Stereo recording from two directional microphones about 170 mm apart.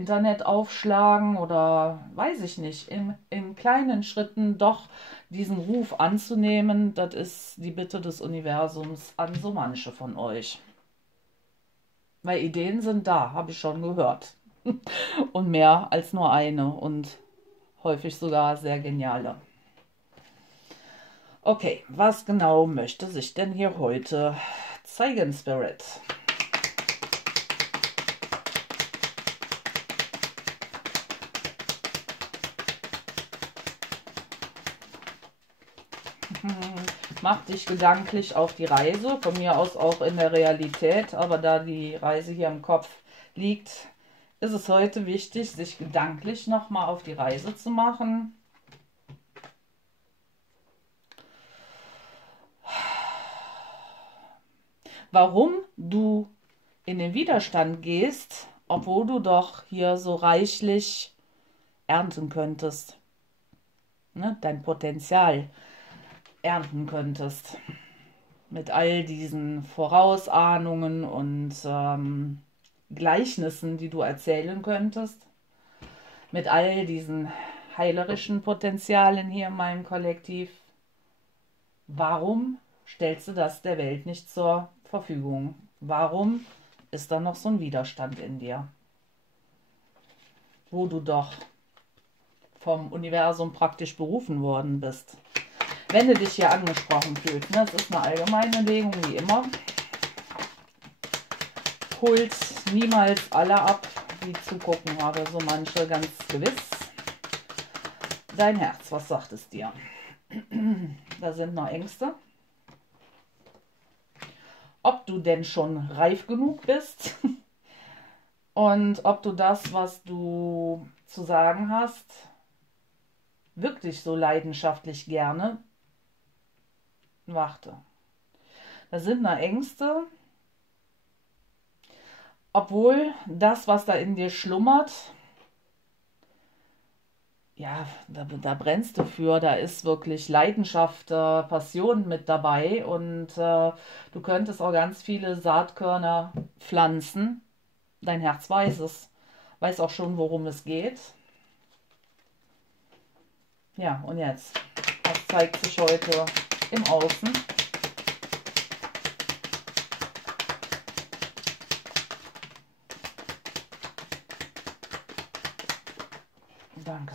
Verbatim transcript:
Internet aufschlagen oder weiß ich nicht, in, in kleinen Schritten doch diesen Ruf anzunehmen, das ist die Bitte des Universums an so manche von euch. Weil Ideen sind da, habe ich schon gehört. Und mehr als nur eine und häufig sogar sehr geniale. Okay, was genau möchte sich denn hier heute zeigen, Spirit? Mach dich gedanklich auf die Reise, von mir aus auch in der Realität, aber da die Reise hier im Kopf liegt, ist es heute wichtig, sich gedanklich nochmal auf die Reise zu machen. Warum du in den Widerstand gehst, obwohl du doch hier so reichlich ernten könntest, ne, dein Potenzial ernten könntest. Mit all diesen Vorausahnungen und ähm, Gleichnissen, die du erzählen könntest. Mit all diesen heilerischen Potenzialen hier in meinem Kollektiv. Warum stellst du das der Welt nicht zur Verfügung? Warum ist da noch so ein Widerstand in dir? Wo du doch vom Universum praktisch berufen worden bist. Wenn du dich hier angesprochen fühlst, ne, das ist eine allgemeine Legung, wie immer. Holt niemals alle ab, die zugucken, aber so manche ganz gewiss. Dein Herz, was sagt es dir? Da sind noch Ängste. Ob du denn schon reif genug bist und ob du das, was du zu sagen hast, wirklich so leidenschaftlich gerne warte. Da sind noch Ängste, obwohl das, was da in dir schlummert, ja, da, da brennst du für, da ist wirklich Leidenschaft, äh, Passion mit dabei und äh, du könntest auch ganz viele Saatkörner pflanzen. Dein Herz weiß es, weiß auch schon, worum es geht. Ja, und jetzt, was zeigt sich heute im Außen? Danke.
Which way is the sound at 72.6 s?
40° right (ahead or behind).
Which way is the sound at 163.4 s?
20° right (ahead or behind).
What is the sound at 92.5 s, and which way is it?
Speech, 35° right (ahead or behind).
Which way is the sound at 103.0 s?
40° right (ahead or behind).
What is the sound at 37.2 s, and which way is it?
Speech, 30° right (ahead or behind).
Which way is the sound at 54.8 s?
40° right (ahead or behind).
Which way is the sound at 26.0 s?
20° right (ahead or behind).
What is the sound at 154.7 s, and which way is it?
Tap, 20° right (ahead or behind).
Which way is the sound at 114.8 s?
40° right (ahead or behind).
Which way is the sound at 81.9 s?
30° right (ahead or behind).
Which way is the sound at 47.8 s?
40° right (ahead or behind).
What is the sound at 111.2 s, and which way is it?
Speech, 40° right (ahead or behind).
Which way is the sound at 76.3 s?
30° right (ahead or behind).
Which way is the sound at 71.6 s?
40° right (ahead or behind).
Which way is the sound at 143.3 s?
30° right (ahead or behind).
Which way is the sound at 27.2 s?
15° right (ahead or behind).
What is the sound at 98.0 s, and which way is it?
Speech, 20° right (ahead or behind).